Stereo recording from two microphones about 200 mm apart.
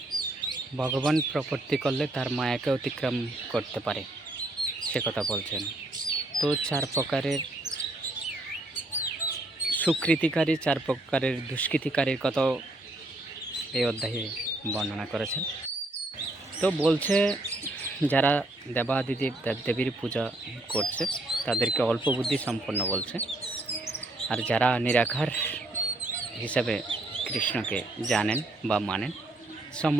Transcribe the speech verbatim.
ভগবান প্রপত্তি করলে তার মায়াকে অতিক্রম করতে পারে, সে কথা বলছেন। তো চার প্রকারের সুকৃতিকারী, চার প্রকারের দুষ্কৃতিকারীর কথাও এই অধ্যায়ে বর্ণনা করেছেন। তো বলছে যারা দেবাদিদেব দেবদেবীর পূজা করছে তাদেরকে অল্প বুদ্ধি সম্পন্ন বলছে, আর যারা নিরাকার হিসাবে কৃষ্ণকে জানেন বা মানেন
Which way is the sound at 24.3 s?
5° left (ahead or behind).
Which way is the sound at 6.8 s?
15° right (ahead or behind).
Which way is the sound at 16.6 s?
5° left (ahead or behind).